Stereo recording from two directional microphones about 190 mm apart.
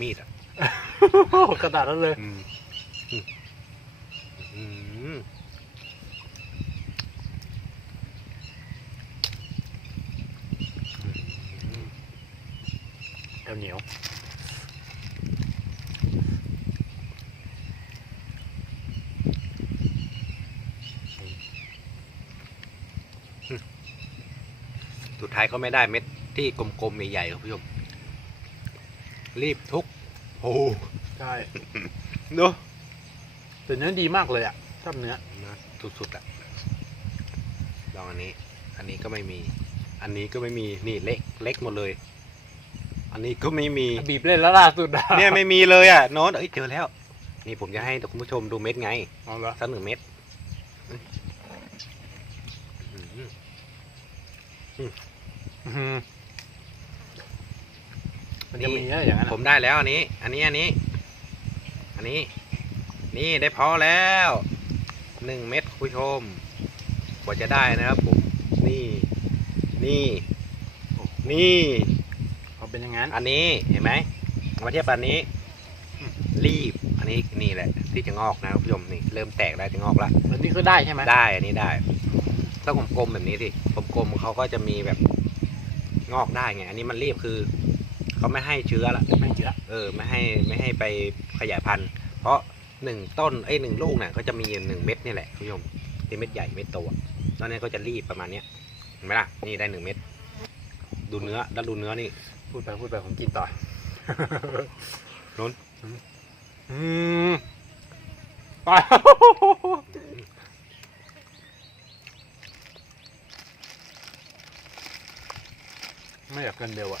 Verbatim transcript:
มีดอ่ะกระดาษนั้นเลยเหนียวสุดท้ายก็ไม่ได้เม็ดที่กลมๆใหญ่ๆครับผู้ชมรีบทุกโอ้ใช่ดูแต่เนื้อดีมากเลยอ่ะชอบเนื้อนะสุดๆอ่ะลองอันนี้อันนี้ก็ไม่มีอันนี้ก็ไม่มีนี่เล็กเล็กหมดเลยอันนี้ก็ไม่มีบีบเล่นแล้วล่าสุดเนี่ยไม่มีเลยอ่ะโน้ตเอ้ยเจอแล้วนี่ผมจะให้คุณผู้ชมดูเม็ดไงเอาละสักหนึ่งเม็ดมันจะมีอย่างนั้นผมได้แล้วอันนี้อันนี้อันนี้อันนี้นี่ได้พอแล้วหนึ่งเม็ดคุณผู้ชมกว่าจะได้นะครับผมนี่นี่นี่เป็นอย่างนั้นอันนี้เห็นไหมมาเทียบอันนี้รีบอันนี้นี่แหละที่จะงอกนะคุณผู้ชมนี่เริ่มแตกแล้วจะงอกแล้วอันนี้ก็ได้ใช่ไหมได้อันนี้ได้ต้องกลมๆแบบนี้สิกลมๆเขาก็จะมีแบบงอกได้ไงอันนี้มันรีบคือเขาไม่ให้เชื้อละไม่ให้เชื้อเออไม่ให้ไม่ให้ไปขยายพันธุ์เพราะหนึ่งต้นไอ้หนึ่งลูกเนี่ยเขาจะมีหนึ่งเม็ดนี่แหละคุณผู้ชมที่เม็ดใหญ่เม็ดโตตอนนี้ก็จะรีบประมาณนี้เห็นไหมล่ะนี่ได้หนึ่งเม็ดดูเนื้อแล้วดูเนื้อนี่พูดไปพูดไปผมกินต่อล้นอืมไปไม่อยากกันเดียวอ่ะ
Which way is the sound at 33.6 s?
15° right (ahead or behind).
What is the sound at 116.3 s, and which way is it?
Speech, 15° right (ahead or behind).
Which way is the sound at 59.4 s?
5° left (ahead or behind).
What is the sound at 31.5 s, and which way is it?
Speech, centre (ahead or behind).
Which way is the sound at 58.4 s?
5° left (ahead or behind).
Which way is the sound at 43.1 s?
Centre (ahead or behind).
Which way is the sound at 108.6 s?
15° right (ahead or behind).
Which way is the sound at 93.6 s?
5° left (ahead or behind).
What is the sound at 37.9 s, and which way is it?
Speech, centre (ahead or behind).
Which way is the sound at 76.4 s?
Centre (ahead or behind).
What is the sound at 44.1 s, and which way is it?
Speech, 15° right (ahead or behind).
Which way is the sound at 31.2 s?
15° right (ahead or behind).